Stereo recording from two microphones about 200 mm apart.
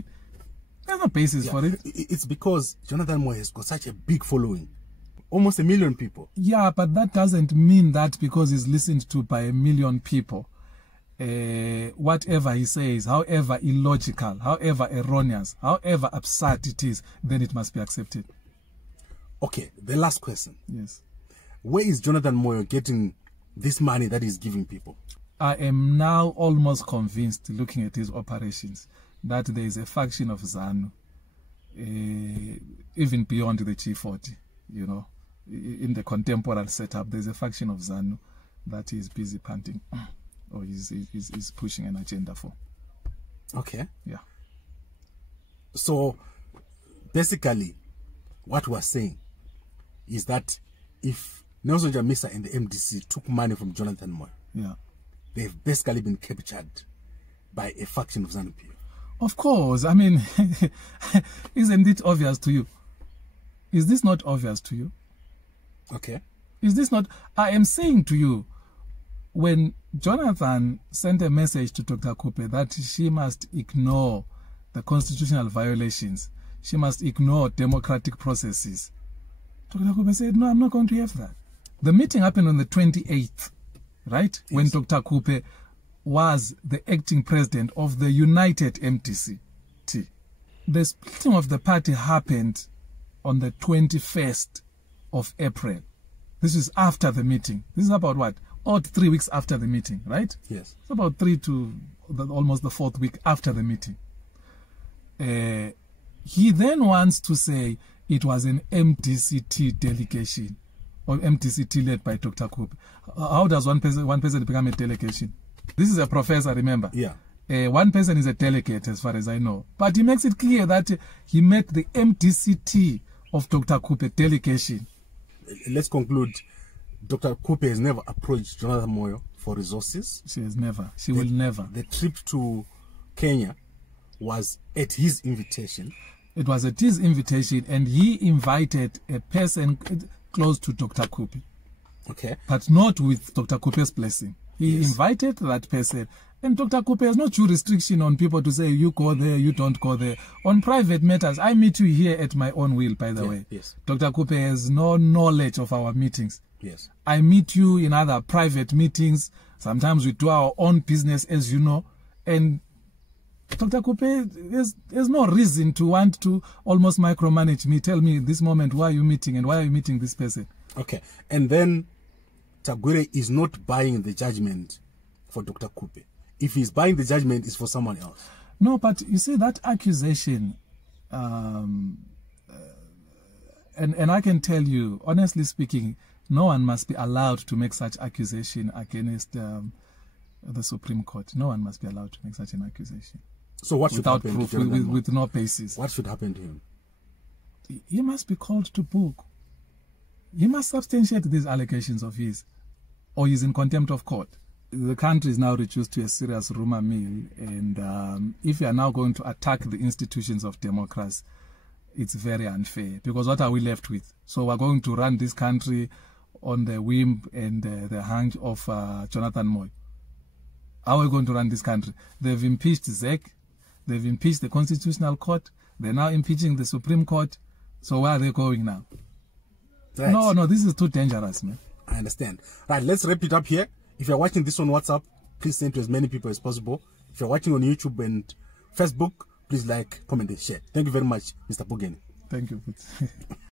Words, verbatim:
There's no basis yeah. for it. It's because Jonathan Moore has got such a big following. Almost a million people. Yeah, but that doesn't mean that because he's listened to by a million people, uh, whatever he says, however illogical, however erroneous, however absurd it is, then it must be accepted. Okay, the last question. Yes. Where is Jonathan Moyo getting this money that he's giving people? I am now almost convinced, looking at his operations, that there is a faction of ZANU, uh, even beyond the G forty, you know. In the contemporary setup, there's a faction of ZANU that is busy punting or is, is, is pushing an agenda for. Okay. Yeah. So, basically, what we're saying is that if Nelson Chamisa and the M D C took money from Jonathan Moyo, yeah, they've basically been captured by a faction of ZANU P F. Of course. I mean, isn't it obvious to you? Is this not obvious to you? Okay. Is this not... I am saying to you, when Jonathan sent a message to Doctor Kupe that she must ignore the constitutional violations, she must ignore democratic processes, Doctor Kupe said, no, I'm not going to have that. The meeting happened on the twenty-eighth, right? Yes. When Doctor Kupe was the acting president of the United M D C T. The splitting of the party happened on the twenty-first of April. This is after the meeting. This is about what? Odd three weeks after the meeting, right? Yes. It's about three to the, almost the fourth week after the meeting. Uh, he then wants to say it was an M D C T delegation, or M D C T led by Doctor Kupe. How does one person, one person become a delegation? This is a professor, remember? Yeah. Uh, one person is a delegate, as far as I know. But he makes it clear that he met the M D C T of Doctor Kupe delegation. Let's conclude. Doctor Kupe has never approached Jonathan Moyo for resources. She has never. She the, will never. The trip to Kenya was at his invitation. It was at his invitation, and he invited a person close to Doctor Kupe. Okay. But not with Doctor Kupe's blessing. He yes. invited that person. And Doctor Kupe has no true restriction on people to say, you go there, you don't go there. On private matters, I meet you here at my own will, by the yeah, way. Yes. Doctor Kupe has no knowledge of our meetings. Yes. I meet you in other private meetings. Sometimes we do our own business, as you know. And Doctor Kupe has, has no reason to want to almost micromanage me. Tell me this moment, why are you meeting and why are you meeting this person? Okay. And then Tagwire is not buying the judgment for Doctor Kupe. If he's buying the judgment, it's for someone else. No, but you see that accusation, um, uh, and, and I can tell you, honestly speaking, no one must be allowed to make such accusation against um, the Supreme Court. No one must be allowed to make such an accusation. So what should Without happen proof, to with, with, with no basis. What should happen to him? He must be called to book. He must substantiate these allegations of his, or he's in contempt of court. The country is now reduced to a serious rumor mill, and um, if you are now going to attack the institutions of democracy, it's very unfair, because what are we left with? So we're going to run this country on the whim and uh, the hunch of uh, Jonathan Moyo. How are we going to run this country? They've impeached Z E C, they've impeached the Constitutional Court, they're now impeaching the Supreme Court, so where are they going now? Right. No, no, this is too dangerous, man. I understand. Right, let's wrap it up here. If you're watching this on WhatsApp, please send to as many people as possible. If you're watching on YouTube and Facebook, please like, comment, and share. Thank you very much, Mister Bugeni. Thank you.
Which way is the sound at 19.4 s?
20° left (ahead or behind).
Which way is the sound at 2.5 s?
15° left (ahead or behind).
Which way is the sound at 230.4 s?
20° right (ahead or behind).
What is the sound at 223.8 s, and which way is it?
Speech, 20° right (ahead or behind).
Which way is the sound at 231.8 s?
15° left (ahead or behind).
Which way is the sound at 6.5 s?
20° right (ahead or behind).